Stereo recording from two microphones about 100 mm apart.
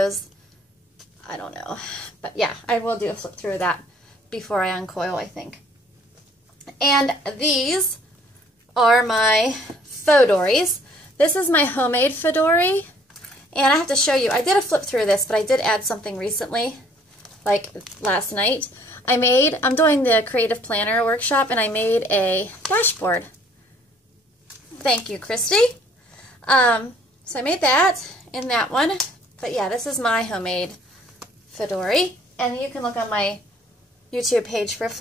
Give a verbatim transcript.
I don't know. But yeah, I will do a flip through of that before I uncoil, I think. And these are my Fodoris. This is my homemade Fodori. And I have to show you, I did a flip through of this, but I did add something recently, like last night. I made, I'm doing the Creative Planner workshop, and I made a dashboard. Thank you, Christy. Um, so I made that in that one. But yeah, this is my homemade Fodori. And you can look on my YouTube page for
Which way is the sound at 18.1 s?
15° left (ahead or behind).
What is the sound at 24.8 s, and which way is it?
A woman's voice, 5° left (ahead or behind).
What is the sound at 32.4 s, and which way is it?
A woman's voice, 15° left (ahead or behind).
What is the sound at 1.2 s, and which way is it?
A woman's voice, 10° left (ahead or behind).